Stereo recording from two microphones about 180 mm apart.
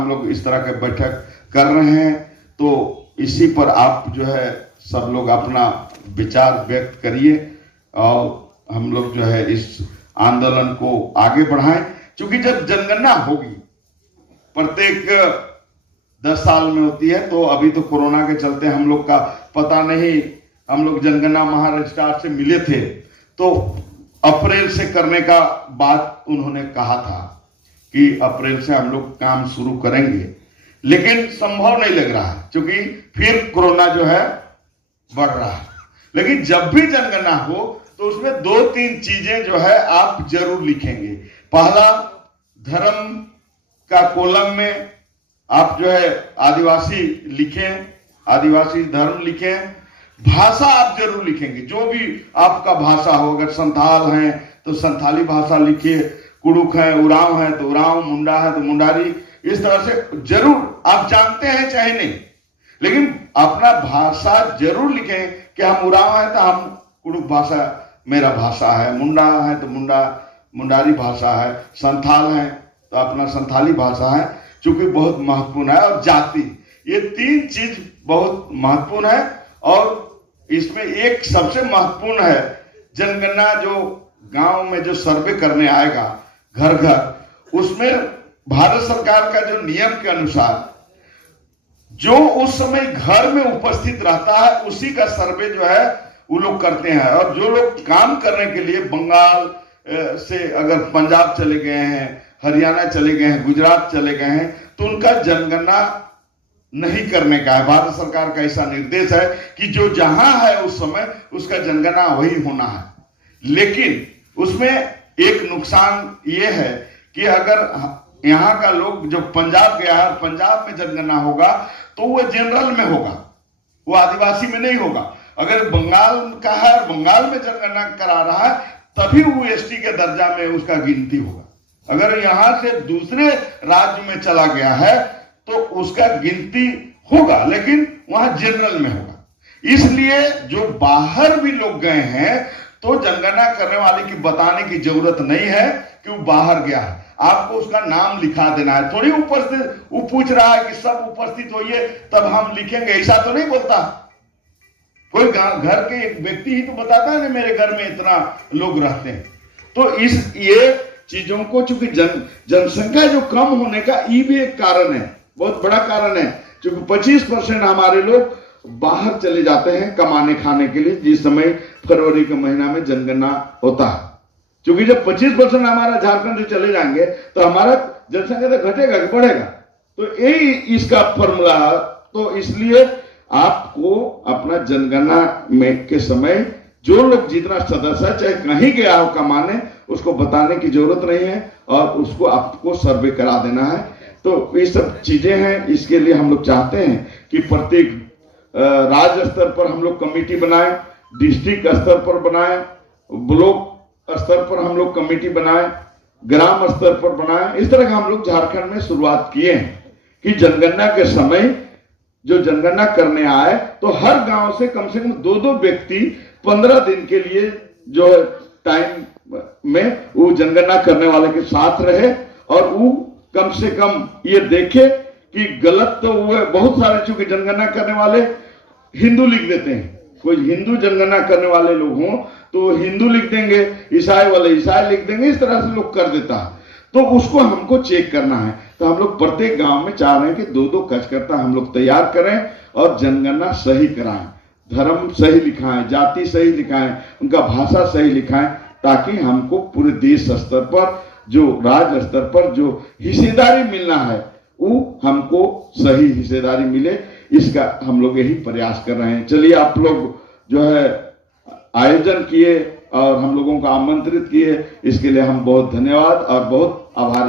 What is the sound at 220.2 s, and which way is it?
Speech, 70° left (ahead or behind).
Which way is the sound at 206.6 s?
70° left (ahead or behind).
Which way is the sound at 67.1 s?
55° left (ahead or behind).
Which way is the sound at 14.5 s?
55° left (ahead or behind).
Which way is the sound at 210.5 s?
70° left (ahead or behind).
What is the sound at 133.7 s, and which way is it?
Speech, 55° left (ahead or behind).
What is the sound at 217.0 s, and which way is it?
Speech, 75° left (ahead or behind).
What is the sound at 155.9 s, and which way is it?
A man's voice, 55° left (ahead or behind).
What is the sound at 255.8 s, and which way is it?
A man's voice, 70° left (ahead or behind).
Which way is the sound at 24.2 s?
55° left (ahead or behind).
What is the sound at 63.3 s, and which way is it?
A man's voice, 55° left (ahead or behind).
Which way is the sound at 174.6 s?
65° left (ahead or behind).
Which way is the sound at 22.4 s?
55° left (ahead or behind).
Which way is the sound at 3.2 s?
55° left (ahead or behind).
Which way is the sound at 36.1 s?
55° left (ahead or behind).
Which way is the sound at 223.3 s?
70° left (ahead or behind).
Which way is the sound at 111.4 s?
55° left (ahead or behind).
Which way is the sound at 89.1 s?
55° left (ahead or behind).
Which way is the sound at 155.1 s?
55° left (ahead or behind).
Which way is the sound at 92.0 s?
55° left (ahead or behind).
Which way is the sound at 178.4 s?
65° left (ahead or behind).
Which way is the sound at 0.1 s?
55° left (ahead or behind).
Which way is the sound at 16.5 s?
55° left (ahead or behind).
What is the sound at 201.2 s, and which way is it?
Speech, 75° left (ahead or behind).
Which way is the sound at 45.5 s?
55° left (ahead or behind).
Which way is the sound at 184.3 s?
65° left (ahead or behind).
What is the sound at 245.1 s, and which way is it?
A man's voice, 70° left (ahead or behind).